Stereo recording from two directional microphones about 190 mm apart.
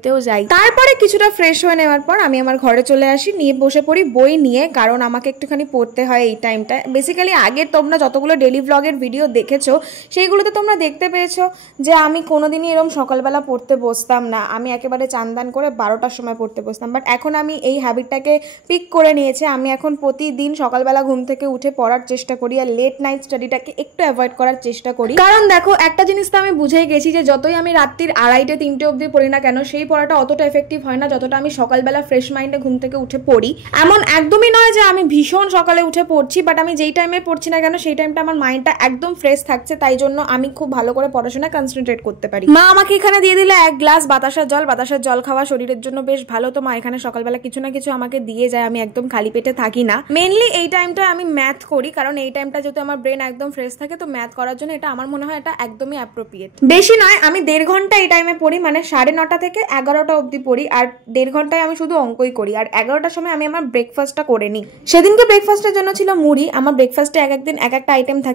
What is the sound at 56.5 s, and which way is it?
A woman's voice, 35° right (ahead or behind).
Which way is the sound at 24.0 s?
35° right (ahead or behind).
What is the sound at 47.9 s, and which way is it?
A woman's voice, 25° right (ahead or behind).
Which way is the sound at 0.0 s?
35° right (ahead or behind).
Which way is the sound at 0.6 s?
50° right (ahead or behind).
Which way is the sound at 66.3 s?
25° right (ahead or behind).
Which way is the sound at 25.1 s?
45° right (ahead or behind).